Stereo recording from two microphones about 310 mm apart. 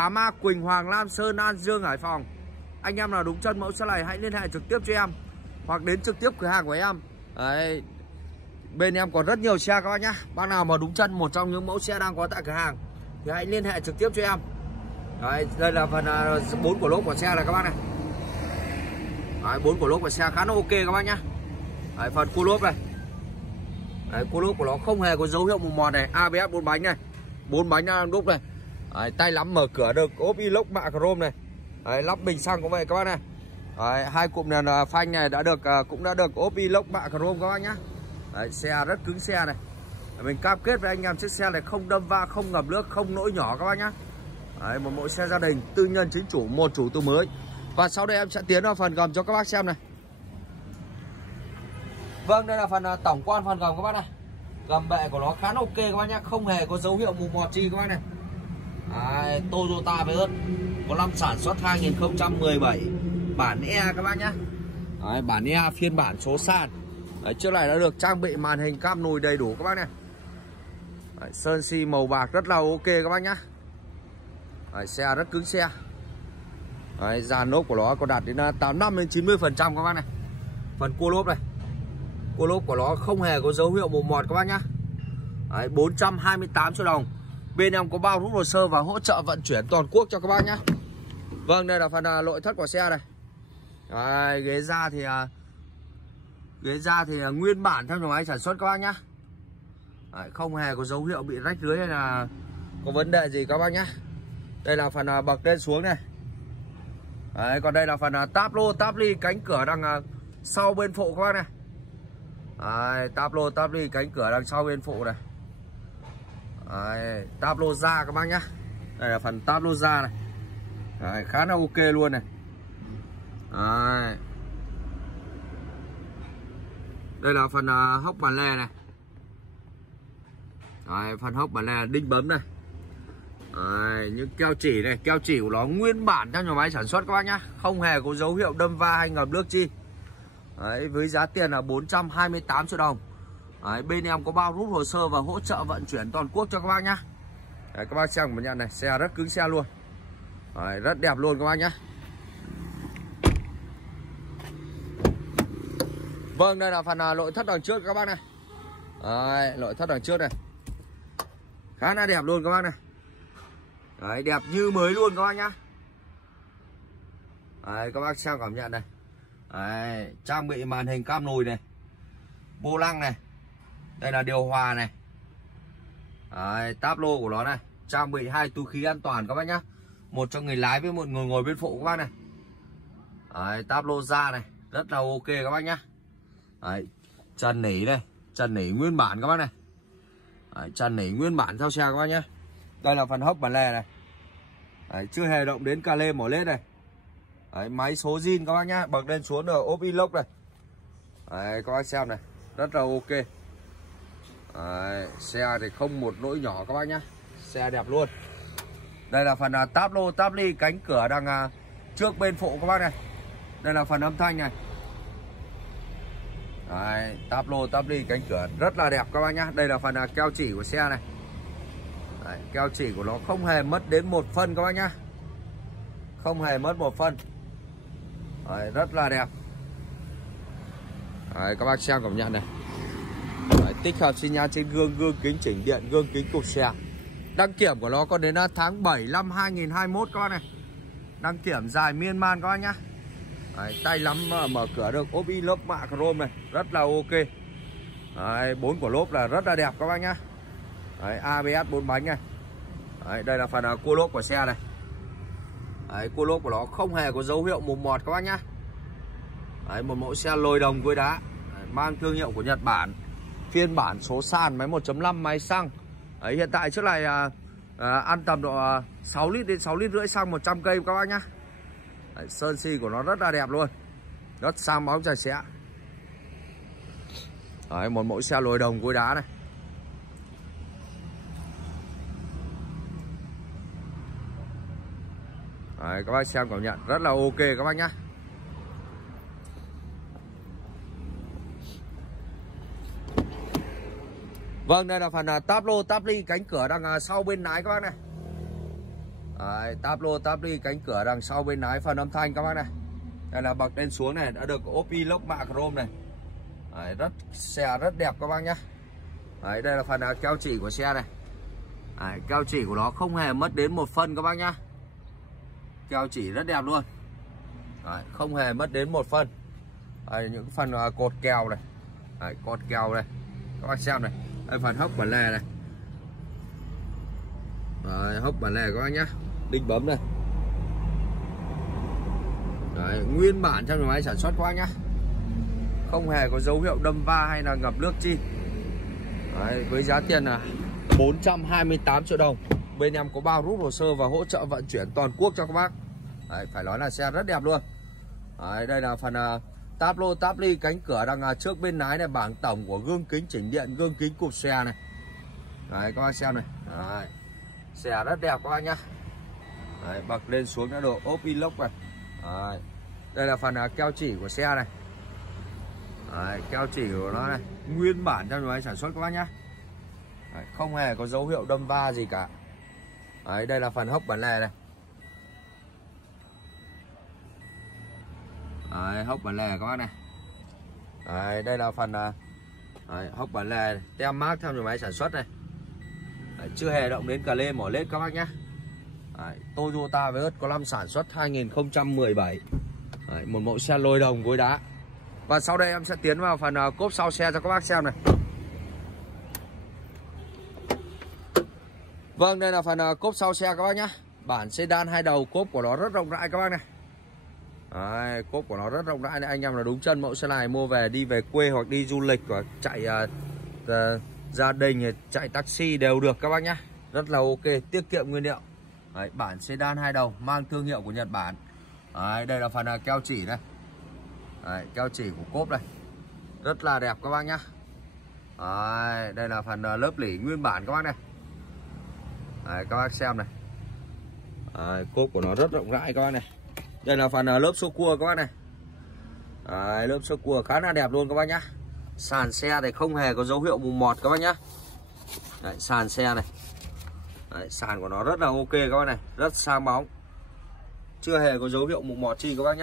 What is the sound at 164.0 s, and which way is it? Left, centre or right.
A man's voice, centre.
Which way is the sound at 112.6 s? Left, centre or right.
Centre.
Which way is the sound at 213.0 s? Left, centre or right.
Centre.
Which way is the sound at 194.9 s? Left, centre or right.
Centre.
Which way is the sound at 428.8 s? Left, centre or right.
Centre.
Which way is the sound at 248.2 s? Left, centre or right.
Centre.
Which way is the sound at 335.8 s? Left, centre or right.
Centre.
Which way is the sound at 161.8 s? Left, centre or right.
Centre.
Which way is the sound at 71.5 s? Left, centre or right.
Centre.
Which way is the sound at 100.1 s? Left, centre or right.
Centre.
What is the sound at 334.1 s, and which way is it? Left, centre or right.
A man's voice, centre.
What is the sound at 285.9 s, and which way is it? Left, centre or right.
A man's voice, centre.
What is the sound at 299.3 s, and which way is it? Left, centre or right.
A man's voice, centre.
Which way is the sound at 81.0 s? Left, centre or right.
Centre.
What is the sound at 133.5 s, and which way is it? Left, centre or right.
Speech, left.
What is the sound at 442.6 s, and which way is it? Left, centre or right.
A man's voice, centre.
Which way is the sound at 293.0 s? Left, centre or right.
Centre.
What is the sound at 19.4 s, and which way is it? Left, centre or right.
Speech, centre.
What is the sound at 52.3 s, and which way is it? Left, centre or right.
A man's voice, centre.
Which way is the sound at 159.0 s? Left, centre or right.
Centre.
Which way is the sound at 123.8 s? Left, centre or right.
Centre.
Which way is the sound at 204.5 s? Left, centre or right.
Centre.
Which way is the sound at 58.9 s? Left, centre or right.
Right.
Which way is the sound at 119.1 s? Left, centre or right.
Centre.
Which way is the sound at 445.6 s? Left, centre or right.
Centre.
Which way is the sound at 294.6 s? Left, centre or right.
Centre.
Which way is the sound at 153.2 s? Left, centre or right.
Left.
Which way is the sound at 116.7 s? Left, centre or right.
Centre.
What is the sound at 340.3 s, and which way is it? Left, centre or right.
A man's voice, left.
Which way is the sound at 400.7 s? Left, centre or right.
Left.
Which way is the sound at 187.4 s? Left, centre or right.
Centre.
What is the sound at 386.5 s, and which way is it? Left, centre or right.
Speech, centre.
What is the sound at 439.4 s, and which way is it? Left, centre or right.
A man's voice, centre.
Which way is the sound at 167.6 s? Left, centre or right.
Centre.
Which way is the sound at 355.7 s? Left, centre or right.
Centre.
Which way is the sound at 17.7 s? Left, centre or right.
Left.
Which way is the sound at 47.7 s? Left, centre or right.
Centre.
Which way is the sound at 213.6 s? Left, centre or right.
Centre.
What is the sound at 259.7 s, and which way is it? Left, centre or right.
Speech, centre.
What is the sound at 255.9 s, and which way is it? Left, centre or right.
Speech, centre.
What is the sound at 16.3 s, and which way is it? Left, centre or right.
Speech, left.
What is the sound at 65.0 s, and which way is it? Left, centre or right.
Speech, centre.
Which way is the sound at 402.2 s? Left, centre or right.
Centre.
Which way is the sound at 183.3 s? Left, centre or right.
Centre.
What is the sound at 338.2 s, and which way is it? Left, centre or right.
Vehicle, left.